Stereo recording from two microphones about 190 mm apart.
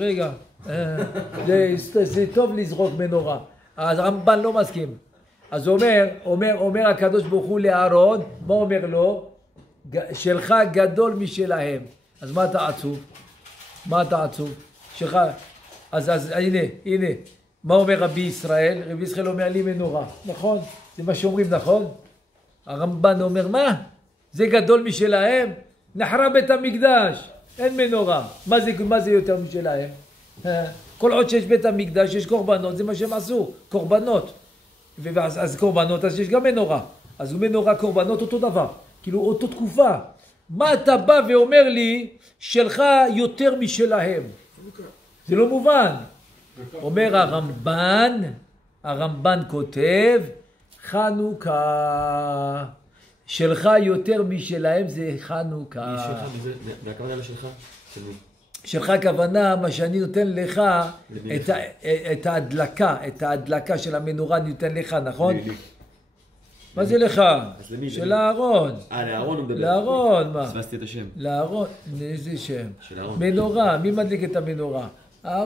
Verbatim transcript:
רגע, זה טוב לזרוק מנורה. אז רמב"ן לא מסכים. אז אומר, אומר, אומר הקדוש ברוך הוא לאהרון, מה אומר לו? שלך גדול משלהם. אז מה אתה עצוב? מה אתה עצוב? שלך, אז, אז הנה, הנה. מה אומר רבי ישראל? רבי ישראל אומר לי מנורה. נכון? זה מה שאומרים, נכון? הרמב"ן אומר, מה? זה גדול משלהם? נחרב בית המקדש. אין מנורה. מה זה, מה זה יותר משלהם? כל עוד שיש בית המקדש, יש קורבנות, זה מה שהם עשו. קורבנות. ואז, אז קורבנות, אז יש גם מנורה. אז מנורה קורבנות אותו דבר. כאילו אותו תקופה. מה אתה בא ואומר לי שלך יותר משלהם? זה לא מובן. אומר הרמב"ן, הרמב"ן כותב, חנוכה. שלך יותר משלהם זה חנוכה. מי שלך? זה הכוונה לשלך? של מי? שלך הכוונה, מה שאני נותן לך, את, ה, את ההדלקה, את ההדלקה של המנורה אני נותן לך, נכון? לי, לי. מה זה לך? של הארון. אה, לארון הוא מדבר. לארון, מה? סבסתי את השם. לארון, איזה שם? של הארון. מנורה, מי מדליק את המנורה?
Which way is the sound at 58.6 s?
Centre (ahead or behind).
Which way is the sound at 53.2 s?
Centre (ahead or behind).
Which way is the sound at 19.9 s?
20° left (ahead or behind).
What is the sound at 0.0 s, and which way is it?
A man's voice, 5° left (ahead or behind).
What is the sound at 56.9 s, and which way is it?
Speech, 50° right (ahead or behind).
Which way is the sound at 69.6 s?
5° left (ahead or behind).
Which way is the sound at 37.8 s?
5° left (ahead or behind).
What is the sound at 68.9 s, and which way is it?
Speech, 45° right (ahead or behind).